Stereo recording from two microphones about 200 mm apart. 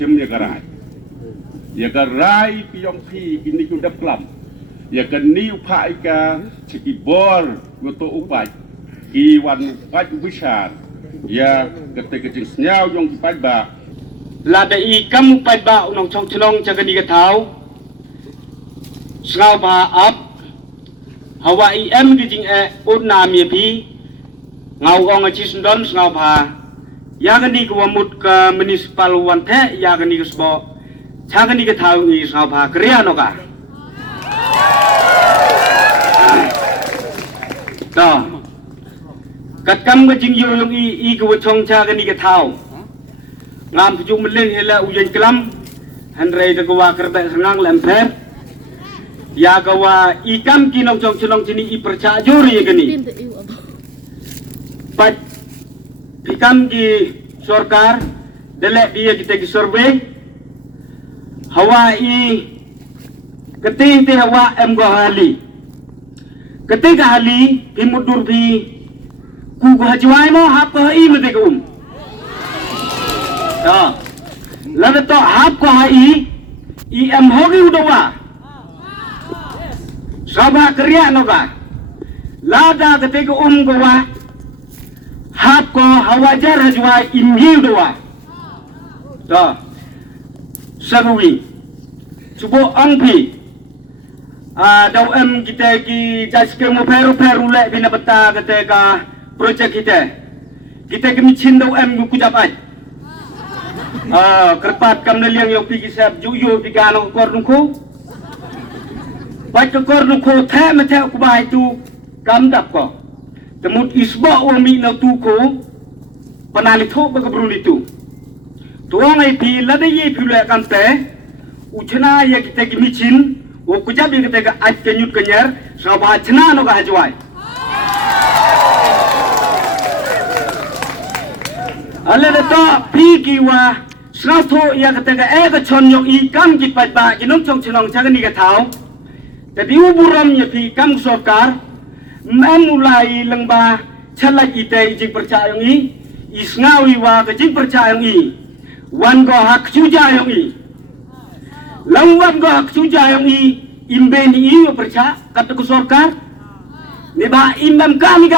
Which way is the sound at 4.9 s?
45° right (ahead or behind).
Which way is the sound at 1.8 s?
45° right (ahead or behind).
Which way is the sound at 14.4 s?
55° left (ahead or behind).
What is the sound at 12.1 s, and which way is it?
Speech, 50° right (ahead or behind).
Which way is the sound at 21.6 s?
60° left (ahead or behind).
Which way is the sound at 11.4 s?
50° left (ahead or behind).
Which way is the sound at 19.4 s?
55° left (ahead or behind).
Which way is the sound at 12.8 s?
50° left (ahead or behind).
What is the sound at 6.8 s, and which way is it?
Speech, 45° right (ahead or behind).